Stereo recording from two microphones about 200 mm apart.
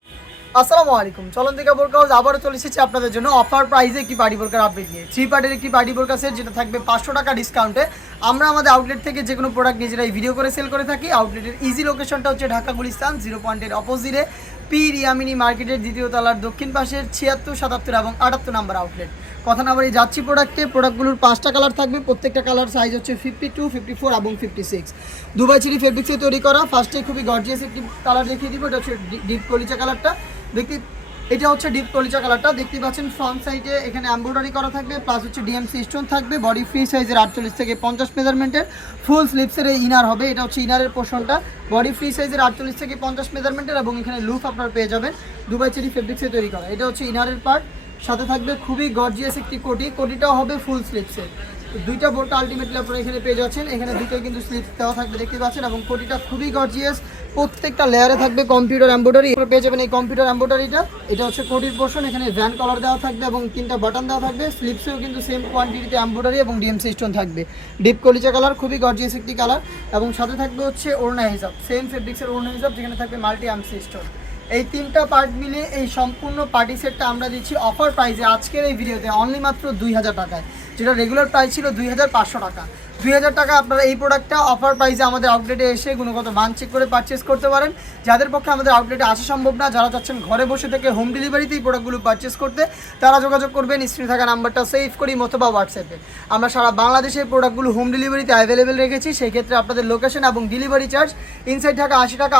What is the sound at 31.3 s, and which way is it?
Speech, 5° right (ahead or behind).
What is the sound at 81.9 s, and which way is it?
Speech, 5° right (ahead or behind).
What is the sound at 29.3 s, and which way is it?
Speech, 10° right (ahead or behind).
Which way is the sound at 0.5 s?
5° right (ahead or behind).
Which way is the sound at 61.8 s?
10° right (ahead or behind).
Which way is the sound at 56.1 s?
5° right (ahead or behind).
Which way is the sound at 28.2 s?
30° right (ahead or behind).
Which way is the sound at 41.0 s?
10° right (ahead or behind).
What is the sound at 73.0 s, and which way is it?
A woman's voice, 5° right (ahead or behind).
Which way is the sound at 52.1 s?
25° right (ahead or behind).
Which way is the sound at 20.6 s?
10° right (ahead or behind).